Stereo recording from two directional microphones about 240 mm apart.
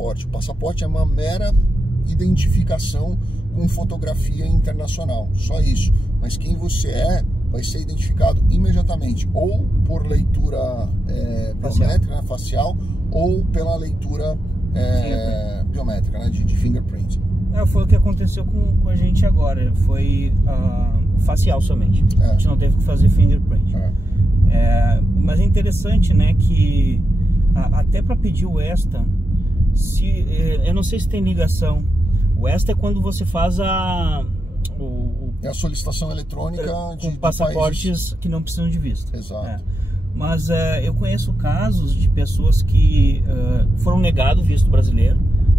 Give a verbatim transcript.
O passaporte é uma mera identificação com fotografia internacional, só isso. Mas quem você é vai ser identificado imediatamente, ou por leitura é, biométrica, né, facial, ou pela leitura é, biométrica, né, de, de fingerprint. É, foi o que aconteceu com, com a gente agora, foi uh, facial somente, é. A gente não teve que fazer fingerprint. É. É, mas é interessante, né, que a, até para pedir o ESTA, se, eu não sei se tem ligação. O ESTA é quando você faz a... O, o, é a solicitação eletrônica é, de, com passaportes de países que não precisam de visto. Exato. É. Mas uh, eu conheço casos de pessoas que uh, foram negados o visto brasileiro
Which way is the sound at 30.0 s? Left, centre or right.
Centre.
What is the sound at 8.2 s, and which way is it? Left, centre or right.
Speech, centre.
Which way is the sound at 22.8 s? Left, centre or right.
Centre.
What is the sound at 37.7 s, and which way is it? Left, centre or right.
Speech, centre.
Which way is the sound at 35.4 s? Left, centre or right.
Centre.